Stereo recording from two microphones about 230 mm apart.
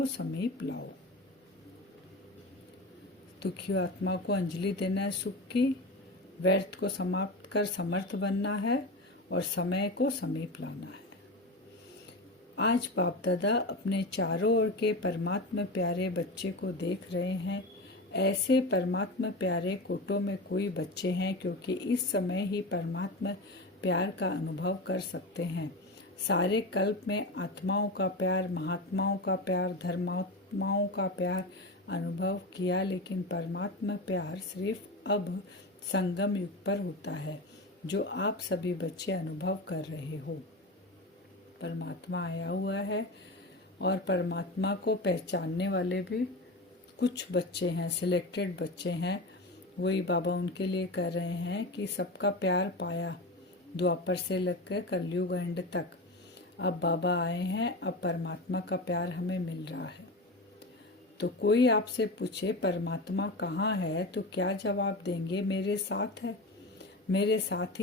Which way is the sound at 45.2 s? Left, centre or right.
Left.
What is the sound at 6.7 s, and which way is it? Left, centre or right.
Speech, left.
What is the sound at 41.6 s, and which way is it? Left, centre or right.
Speech, left.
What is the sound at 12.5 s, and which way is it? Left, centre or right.
Speech, left.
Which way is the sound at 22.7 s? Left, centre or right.
Left.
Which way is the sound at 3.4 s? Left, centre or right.
Left.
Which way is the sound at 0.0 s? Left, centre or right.
Left.